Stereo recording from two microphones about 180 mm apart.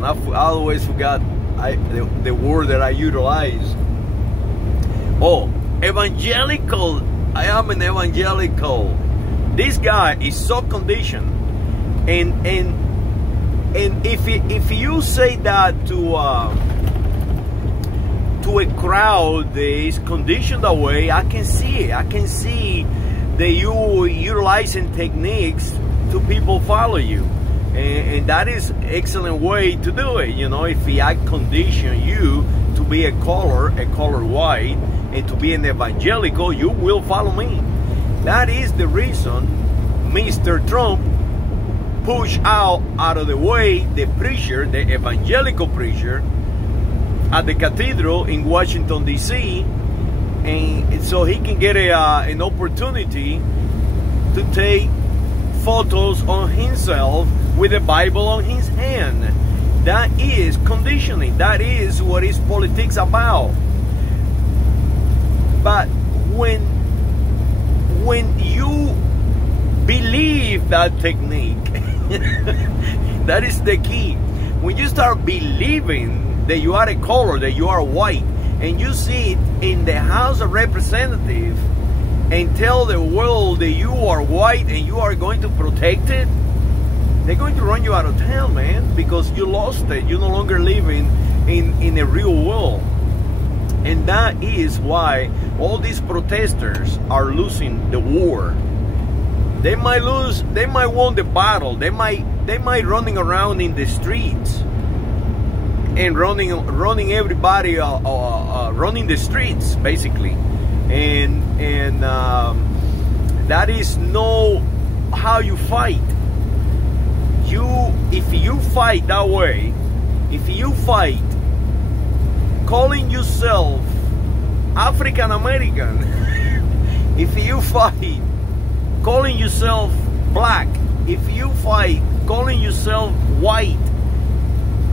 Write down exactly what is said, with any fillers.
I, I always forgot I, the, the word that I utilize. Oh, evangelical. I am an evangelical. This guy is so conditioned, and and and if he, if you say that to uh, to a crowd that is conditioned that way, I can see it. I can see that you utilizing techniques to people follow you. And, and that is an excellent way to do it. You know, if I condition you to be a color, a color white, and to be an evangelical, you will follow me. That is the reason Mister Trump pushed out out of the way the preacher, the evangelical preacher, at the cathedral in Washington D C, and so he can get a, uh, an opportunity to take photos on himself with the Bible on his hand. That is conditioning. That is what is politics about. But when when you believe that technique, that is the key. When you start believing that you are a color, that you are white, and you see it in the House of Representatives, and tell the world that you are white and you are going to protect it, they're going to run you out of town, man, because you lost it. You no longer live in, in, in a real world. And that is why all these protesters are losing the war. They might lose, they might win the battle, they might they might running around in the streets and running running everybody uh, uh, uh, running the streets basically. And and um, that is no how you fight. You if you fight that way, if you fight calling yourself African American, if you fight calling yourself black, if you fight calling yourself white,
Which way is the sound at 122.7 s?
15° left (ahead or behind).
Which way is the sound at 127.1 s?
15° left (ahead or behind).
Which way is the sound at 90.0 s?
15° left (ahead or behind).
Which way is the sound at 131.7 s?
15° left (ahead or behind).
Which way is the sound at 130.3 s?
15° left (ahead or behind).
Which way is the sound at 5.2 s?
15° left (ahead or behind).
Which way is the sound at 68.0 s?
15° left (ahead or behind).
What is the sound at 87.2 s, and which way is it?
Speech, 15° left (ahead or behind).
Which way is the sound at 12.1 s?
10° left (ahead or behind).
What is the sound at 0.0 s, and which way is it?
Speech, 15° left (ahead or behind).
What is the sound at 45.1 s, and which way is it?
Speech, 15° left (ahead or behind).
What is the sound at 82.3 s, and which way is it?
Speech, 15° left (ahead or behind).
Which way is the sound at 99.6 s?
15° left (ahead or behind).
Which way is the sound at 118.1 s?
15° left (ahead or behind).